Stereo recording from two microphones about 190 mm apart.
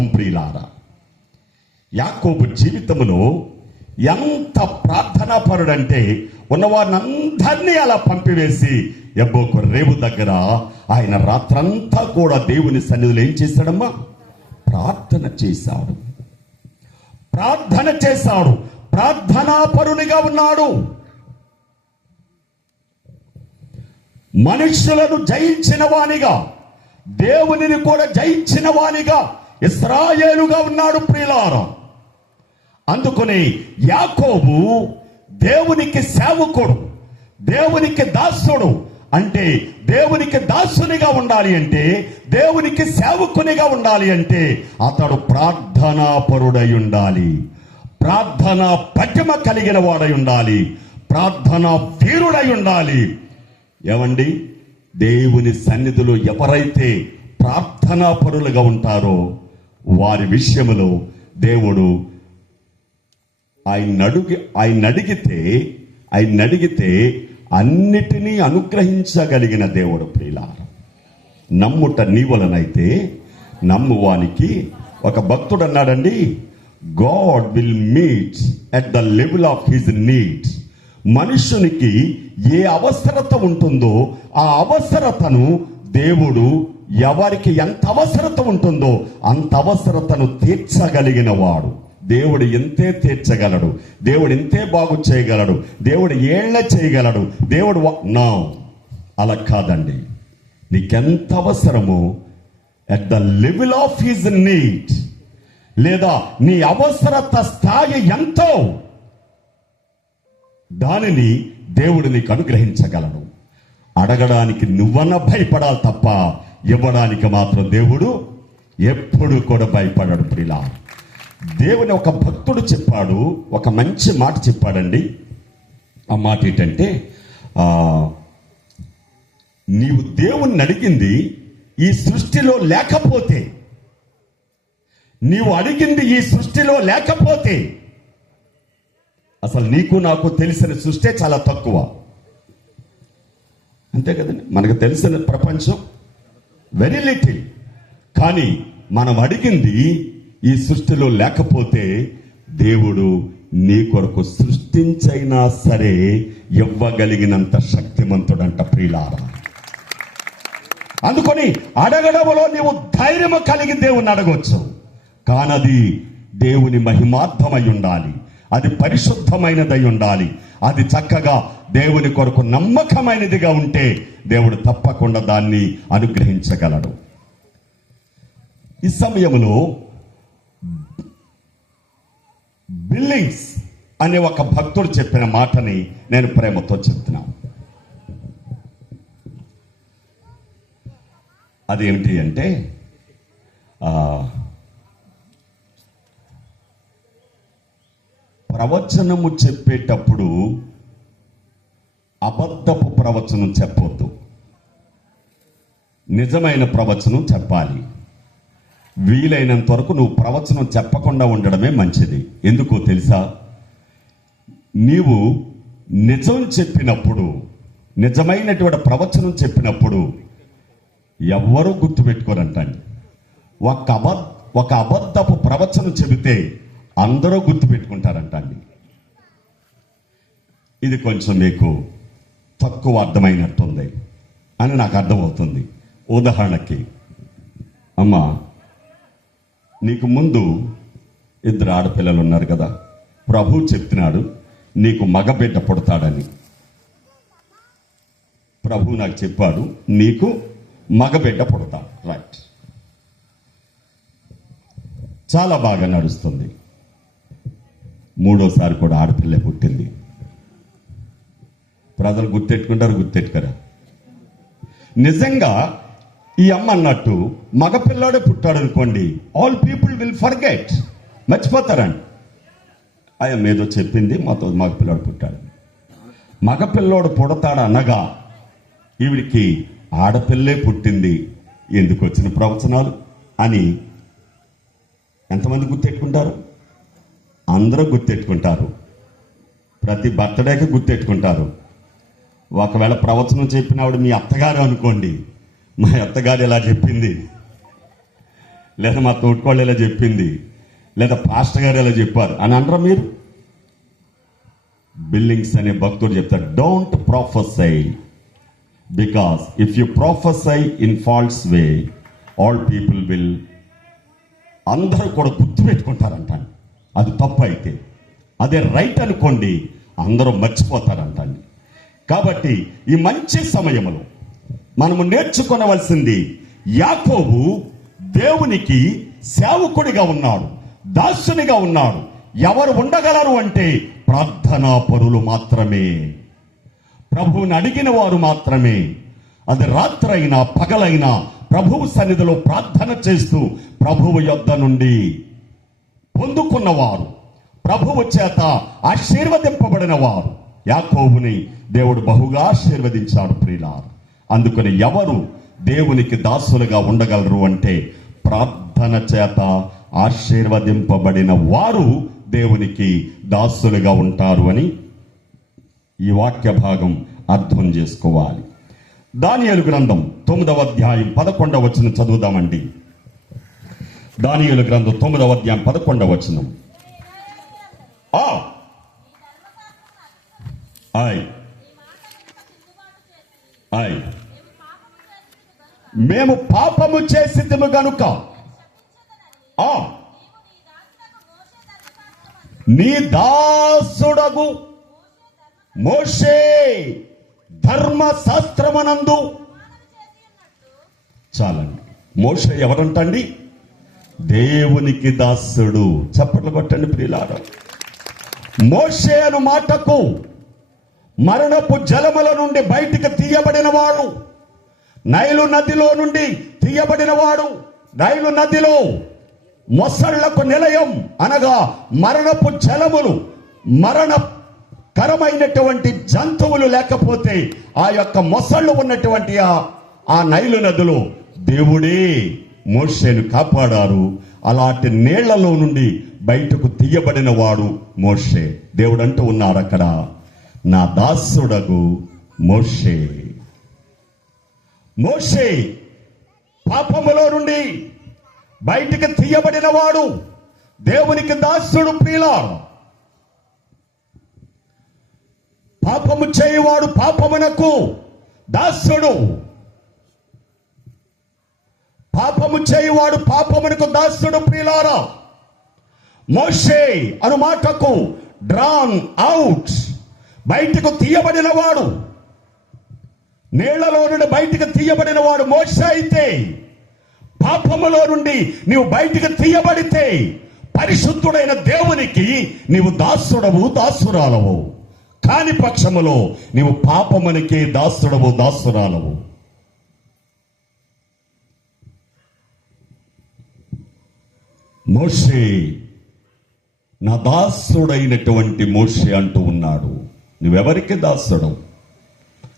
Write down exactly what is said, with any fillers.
ప్రియులారా, యాకోబు జీవితములో ఎంత ప్రార్థనా పరుడంటే ఉన్నవారిని అందరినీ అలా పంపివేసి యబ్బోకు రేవు దగ్గర ఆయన రాత్రంతా కూడా దేవుని సన్నిధిలో ఏం చేశాడమ్మా? ప్రార్థన చేశాడు. ప్రార్థన చేశాడు. ప్రార్థనా పరునిగా ఉన్నాడు. మనుషులను జయించిన వానిగా, దేవునిని కూడా జయించిన వానిగా ఇశ్రాయేలుగా ఉన్నాడు ప్రియులారా. అందుకని యాకోబు దేవునికి సేవకుడు, దేవునికి దాసుడు. అంటే దేవునికి దాసునిగా ఉండాలి అంటే, దేవునికి సేవకునిగా ఉండాలి అంటే అతడు ప్రార్థనా పరుడై ఉండాలి, ప్రార్థనా పటిమ కలిగిన వాడై ఉండాలి, ప్రార్థనా వీరుడై ఉండాలి. ఏమండి, దేవుని సన్నిధిలో ఎవరైతే ప్రార్థనా పరులుగా ఉంటారో వారి విషయంలో దేవుడు ఆయన అడిగి ఆయన అడిగితే ఆయన అడిగితే అన్నిటినీ అనుగ్రహించగలిగిన దేవుడు ప్రియులారా. నమ్ముట నీ వలనైతే నమ్మువానికి, ఒక భక్తుడు అన్నాడండి, God will meet at the level of his needs. మనుషునికి ఏ అవసరత ఉంటుందో ఆ అవసరతను దేవుడు, ఎవరికి ఎంత అవసరత ఉంటుందో అంత అవసరతను తీర్చగలిగిన వాడు. దేవుడు ఎంతే తీర్చగలడు, దేవుడు ఎంతే బాగు చేయగలడు, దేవుడు ఏళ్ళ చేయగలడు. దేవుడు నా అలా కాదండి, నీకెంత అవసరమో at the level of his need, లేదా నీ అవసరత స్థాయి ఎంతో దానిని దేవుడు నీకు అనుగ్రహించగలడు. అడగడానికి నువ్వన్నా భయపడాలి తప్ప ఇవ్వడానికి మాత్రం దేవుడు ఎప్పుడు కూడా భయపడాడు ప్రియులా. దేవుని ఒక భక్తుడు చెప్పాడు, ఒక మంచి మాట చెప్పాడండి. ఆ మాట ఏంటంటే, నీవు దేవుణ్ణి అడిగింది ఈ సృష్టిలో లేకపోతే, నీవు అడిగింది ఈ సృష్టిలో లేకపోతే, అసలు నీకు నాకు తెలిసిన సృష్టి చాలా తక్కువ, అంతే కదండి. మనకు తెలిసిన ప్రపంచం వెరీ లిటిల్. కానీ మనం అడిగింది ఈ సృష్టిలో లేకపోతే దేవుడు నీ కొరకు సృష్టించైనా సరే ఇవ్వగలిగినంత శక్తిమంతుడంట ప్రియులారా. అందుకని అడగడంలో నీవు ధైర్యం కలిగి దేవుని అడగవచ్చు, కానది దేవుని మహిమార్థమై ఉండాలి, అది పరిశుద్ధమైనదై ఉండాలి, అది చక్కగా దేవుని కొరకు నమ్మకమైనదిగా ఉంటే దేవుడు తప్పకుండా దాన్ని అనుగ్రహించగలడు. ఈ సమయంలో బిల్లింగ్స్ అనే ఒక భక్తుడు చెప్పిన మాటని నేను ప్రేమతో చెప్తున్నాను. అదేమిటి అంటే, ప్రవచనము చెప్పేటప్పుడు అబద్ధపు ప్రవచనం చెప్పొద్దు, నిజమైన ప్రవచనం చెప్పాలి. వీలైనంత వరకు నువ్వు ప్రవచనం చెప్పకుండా ఉండడమే మంచిది. ఎందుకో తెలుసా? నీవు నిజం చెప్పినప్పుడు, నిజమైనటువంటి ప్రవచనం చెప్పినప్పుడు ఎవ్వరూ గుర్తుపెట్టుకోరంటండి. ఒక అబద్ధ ఒక అబద్ధపు ప్రవచనం చెబితే అందరూ గుర్తుపెట్టుకుంటారంటండి. ఇది కొంచెం మీకు తక్కువ అర్థమైనట్టుంది అని నాకు అర్థమవుతుంది. ఉదాహరణకి, అమ్మ, నీకు ముందు ఇద్దరు ఆడపిల్లలు ఉన్నారు కదా, ప్రభు చెప్తున్నాడు నీకు మగబిడ్డ పుడతాడని. ప్రభు నాకు చెప్పాడు నీకు మగబిడ్డ పుడతాడు, రైట్. చాలా బాగా నడుస్తుంది. మూడోసారి కూడా ఆడపిల్లే పుట్టింది. ప్రజలు గుర్తెట్టుకుంటారు, గుర్తెట్టుకరా? నిజంగా ఈ అమ్మ అన్నట్టు మగపిల్లాడే పుట్టాడు అనుకోండి, ఆల్ పీపుల్ విల్ ఫర్గెట్, మర్చిపోతారండి. ఆయమ్మ ఏదో చెప్పింది, మాతో మగపిల్లాడు పుట్టాడు. మగపిల్లోడు పుడతాడు అనగా ఈవిడికి ఆడపిల్లే పుట్టింది, ఎందుకు వచ్చిన ప్రవచనాలు అని ఎంతమంది గుర్తెట్టుకుంటారు? అందరూ గుర్తెట్టుకుంటారు. ప్రతి బర్త్డేకి గుర్తెట్టుకుంటారు. ఒకవేళ ప్రవచనం చెప్పిన ఆవిడ మీ అత్తగారు అనుకోండి, మా అత్తగారు ఇలా చెప్పింది, లేదా మా తోటికోళ్ళు ఇలా చెప్పింది, లేదా పాస్టర్ గారు ఇలా చెప్పారు అని అంటారా మీరు? బిల్లింగ్స్ అనే భక్తుడు చెప్తారు, don't prophesy, because if you prophesy in falls way all people will, అందరూ కూడా గుర్తుపెట్టుకుంటారంట. అది తప్పు అయితే, అదే రైట్ అనుకోండి, అందరూ మర్చిపోతారంట. కాబట్టి ఈ మంచి సమయంలో మనము నేర్చుకోవలసింది, యాకోబు దేవునికి సేవకుడిగా ఉన్నాడు, దాసునిగా ఉన్నాడు. ఎవరు ఉండగలరు అంటే ప్రార్థనా పరులు మాత్రమే, ప్రభువుని అడిగిన వారు మాత్రమే. అది రాత్రైనా పగలైనా ప్రభువు సన్నిధిలో ప్రార్థన చేస్తూ ప్రభువు యొద్ద నుండి పొందుకున్నవారు, ప్రభువు చేత ఆశీర్వదింపబడిన వారు. యాకోబుని దేవుడు బహుగా ఆశీర్వదించాడు ప్రియులారు. అందుకని ఎవరు దేవునికి దాసులుగా ఉండగలరు అంటే ప్రార్థన చేత ఆశీర్వదింపబడిన వారు దేవునికి దాసులుగా ఉంటారు అని ఈ వాక్య భాగం అర్థం చేసుకోవాలి. దానియేలు గ్రంథం తొమ్మిదవ అధ్యాయం పదకొండవ వచనం చదువుదామండి. దానియేలు గ్రంథం తొమ్మిదవ అధ్యాయం పదకొండవ వచనం. ఆయ్ ఆయ్ మేము పాపము చేసితిము గనుక ఆ నీ దాసుడగు మోషే ధర్మశాస్త్రమనందు. చాలండి. మోషే ఎవరంటండి? దేవునికి దాసుడు. చప్పట్లు కొట్టండి ప్రియులారా. మోషే అను మాటకు మరణపు జలముల నుండి బయటికి తీయబడిన వాడు, నైలు నదిలో నుండి తీయబడిన వాడు. నైలు నదిలో మొసళ్లకు నిలయం అనగా మరణపు జలములు, మరణకరమైనటువంటి జంతువులు లేకపోతే ఆ యొక్క మొసళ్ళు ఉన్నటువంటి ఆ నైలు నదిలో దేవుడే మోషేను కాపాడారు. అలాంటి నీళ్లలో నుండి బయటకు తీయబడిన వాడు మోషే. దేవుడు అంటూ ఉన్నారు అక్కడ, నా దాసుడగు మోషే. మోషే పాపములో నుండి బయటికి తీయబడిన వాడు, దేవునికి దాసుడు. ప్రియులారా, పాపము చేయువాడు పాపమునకు దాసుడు. పాపము చేయువాడు పాపమునకు దాసుడు. ప్రియులారా, మోషే అను మాటకు డ్రాన్ అవుట్, బయటకు తీయబడిన వాడు, నీళ్లలో నుండి బయటకు తీయబడిన వాడు మోషే అయితే, పాపములో నుండి నీవు బయటకు తీయబడితే పరిశుద్ధుడైన దేవునికి నీవు దాసుడవు, దాసురాలవు. కాని పక్షములో నీవు పాపమునికి దాసుడవు, దాసురాలవు. మోషే నా దాసుడైనటువంటి మోషే అంటూ ఉన్నాడు. నువ్వెవరికి దాసుడవు?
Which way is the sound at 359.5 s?
30° left (ahead or behind).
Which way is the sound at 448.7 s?
65° left (ahead or behind).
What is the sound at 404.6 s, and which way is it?
Music, 40° left (ahead or behind).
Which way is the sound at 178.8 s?
60° left (ahead or behind).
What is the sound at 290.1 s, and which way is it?
A man's voice, 40° left (ahead or behind).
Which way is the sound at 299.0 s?
40° left (ahead or behind).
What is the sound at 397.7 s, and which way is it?
Music, 35° left (ahead or behind).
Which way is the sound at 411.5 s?
35° left (ahead or behind).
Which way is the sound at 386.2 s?
35° left (ahead or behind).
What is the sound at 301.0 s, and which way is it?
A man's voice, 40° left (ahead or behind).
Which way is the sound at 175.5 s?
65° left (ahead or behind).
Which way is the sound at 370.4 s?
35° left (ahead or behind).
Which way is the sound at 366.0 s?
45° left (ahead or behind).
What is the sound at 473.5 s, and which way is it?
A man's voice, 35° left (ahead or behind).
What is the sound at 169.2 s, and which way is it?
A man's voice, 70° left (ahead or behind).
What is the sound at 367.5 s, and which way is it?
Speech, 30° left (ahead or behind).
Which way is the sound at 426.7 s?
35° left (ahead or behind).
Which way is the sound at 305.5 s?
50° left (ahead or behind).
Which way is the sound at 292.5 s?
40° left (ahead or behind).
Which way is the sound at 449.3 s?
35° left (ahead or behind).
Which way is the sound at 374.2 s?
15° left (ahead or behind).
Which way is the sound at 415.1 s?
35° left (ahead or behind).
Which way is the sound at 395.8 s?
35° left (ahead or behind).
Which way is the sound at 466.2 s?
35° left (ahead or behind).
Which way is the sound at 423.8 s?
35° left (ahead or behind).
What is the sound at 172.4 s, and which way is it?
A man's voice, 70° left (ahead or behind).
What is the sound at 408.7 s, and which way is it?
A man's voice, 35° left (ahead or behind).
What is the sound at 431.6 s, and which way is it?
A man's voice, 35° left (ahead or behind).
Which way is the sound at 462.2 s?
35° left (ahead or behind).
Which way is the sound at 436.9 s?
35° left (ahead or behind).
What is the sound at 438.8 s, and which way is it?
A man's voice, 35° left (ahead or behind).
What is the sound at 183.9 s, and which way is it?
A man's voice, 60° left (ahead or behind).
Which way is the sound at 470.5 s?
35° left (ahead or behind).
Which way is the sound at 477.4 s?
35° left (ahead or behind).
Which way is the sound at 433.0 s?
35° left (ahead or behind).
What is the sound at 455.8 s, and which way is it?
A man's voice, 35° left (ahead or behind).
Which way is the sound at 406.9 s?
35° left (ahead or behind).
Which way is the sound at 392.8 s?
35° left (ahead or behind).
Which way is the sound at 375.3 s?
35° left (ahead or behind).